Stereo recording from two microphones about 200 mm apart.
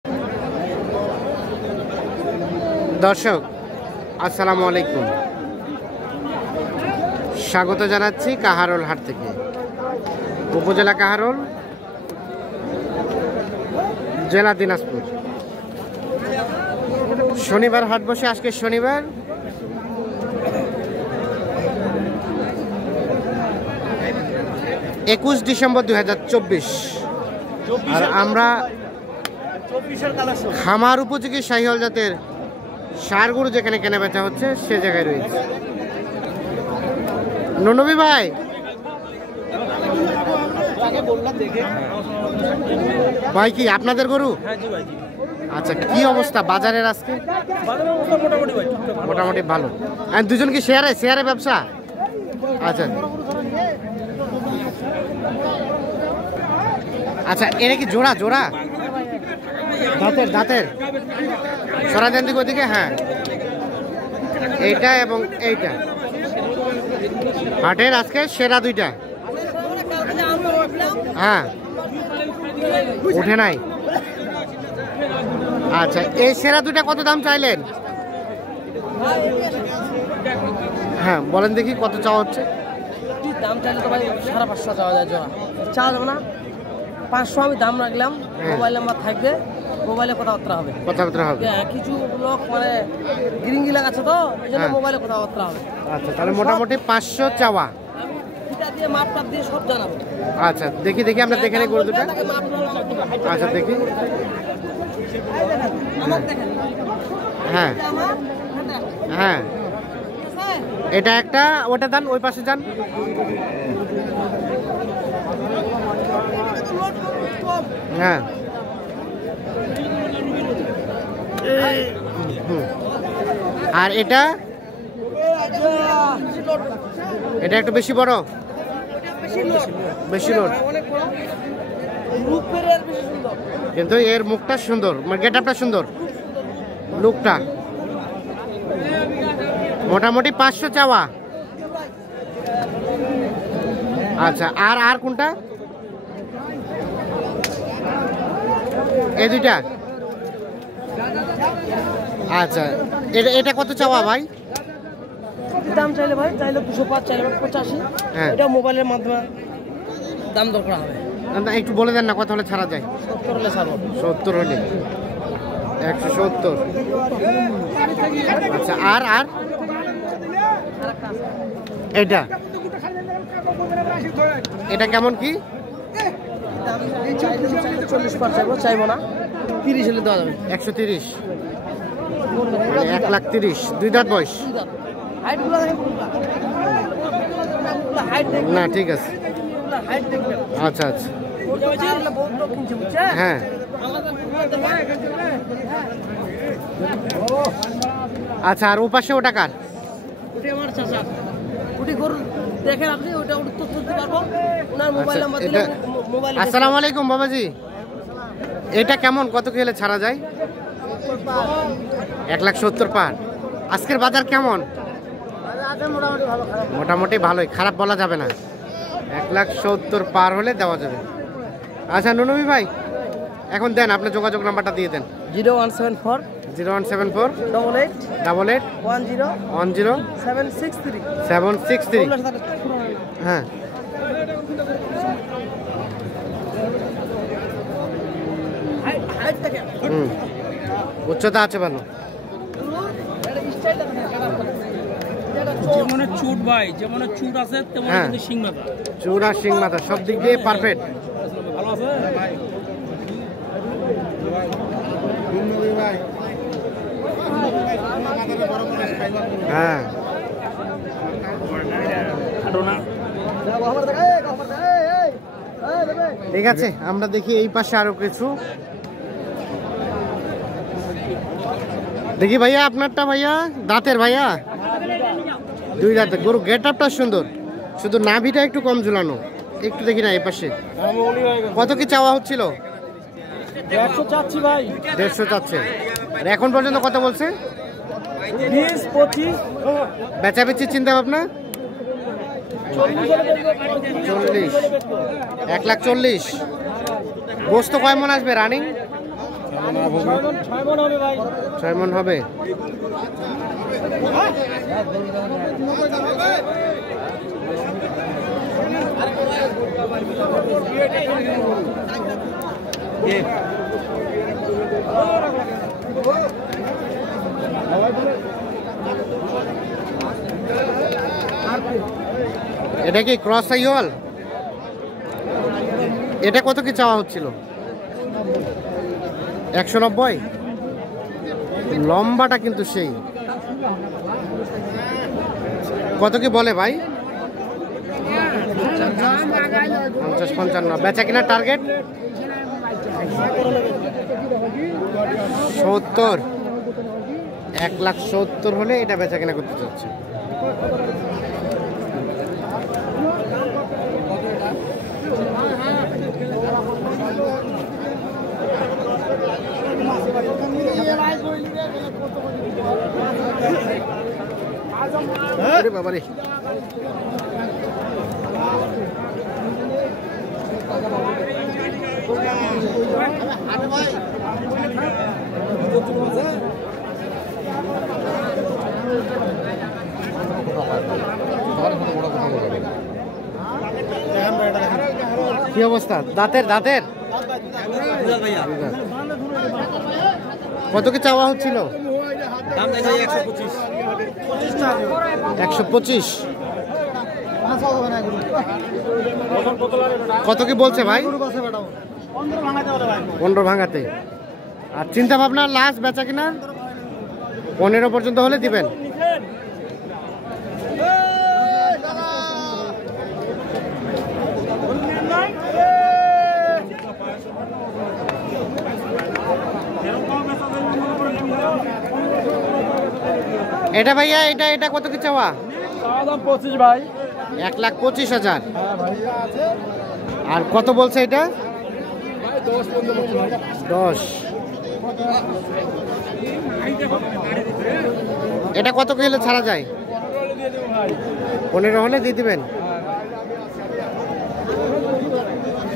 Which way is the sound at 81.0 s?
Centre (ahead or behind).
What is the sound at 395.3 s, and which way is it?
Speech, 30° left (ahead or behind).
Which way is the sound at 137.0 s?
5° right (ahead or behind).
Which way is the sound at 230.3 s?
15° left (ahead or behind).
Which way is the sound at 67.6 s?
5° right (ahead or behind).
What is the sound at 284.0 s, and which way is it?
Speech, 30° left (ahead or behind).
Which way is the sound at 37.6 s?
10° right (ahead or behind).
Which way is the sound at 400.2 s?
5° right (ahead or behind).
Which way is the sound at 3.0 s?
Centre (ahead or behind).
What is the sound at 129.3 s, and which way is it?
Speech, 60° left (ahead or behind).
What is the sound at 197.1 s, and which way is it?
Speech, 25° right (ahead or behind).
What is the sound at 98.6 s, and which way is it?
Speech, 25° left (ahead or behind).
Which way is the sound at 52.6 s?
5° left (ahead or behind).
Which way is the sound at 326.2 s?
Centre (ahead or behind).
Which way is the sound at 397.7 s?
15° left (ahead or behind).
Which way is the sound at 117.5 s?
5° right (ahead or behind).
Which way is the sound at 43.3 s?
Centre (ahead or behind).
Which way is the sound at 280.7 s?
45° left (ahead or behind).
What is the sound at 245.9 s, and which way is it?
Speech, 55° left (ahead or behind).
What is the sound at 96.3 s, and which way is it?
Speech, 15° left (ahead or behind).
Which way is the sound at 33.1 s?
5° right (ahead or behind).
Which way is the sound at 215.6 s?
10° left (ahead or behind).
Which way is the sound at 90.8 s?
Centre (ahead or behind).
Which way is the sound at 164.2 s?
5° right (ahead or behind).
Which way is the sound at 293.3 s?
60° left (ahead or behind).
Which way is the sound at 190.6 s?
5° left (ahead or behind).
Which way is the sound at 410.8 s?
35° right (ahead or behind).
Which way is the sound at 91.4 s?
30° left (ahead or behind).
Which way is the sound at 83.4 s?
25° left (ahead or behind).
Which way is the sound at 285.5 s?
55° left (ahead or behind).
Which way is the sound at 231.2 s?
Centre (ahead or behind).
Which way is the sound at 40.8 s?
30° right (ahead or behind).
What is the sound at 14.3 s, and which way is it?
Speech, 5° right (ahead or behind).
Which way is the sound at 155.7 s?
5° left (ahead or behind).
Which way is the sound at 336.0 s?
5° left (ahead or behind).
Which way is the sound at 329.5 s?
10° left (ahead or behind).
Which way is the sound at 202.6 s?
25° left (ahead or behind).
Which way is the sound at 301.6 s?
5° right (ahead or behind).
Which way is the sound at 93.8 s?
25° left (ahead or behind).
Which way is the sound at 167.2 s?
45° right (ahead or behind).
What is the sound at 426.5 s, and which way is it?
Speech, 5° left (ahead or behind).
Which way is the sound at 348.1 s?
20° left (ahead or behind).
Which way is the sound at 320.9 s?
50° right (ahead or behind).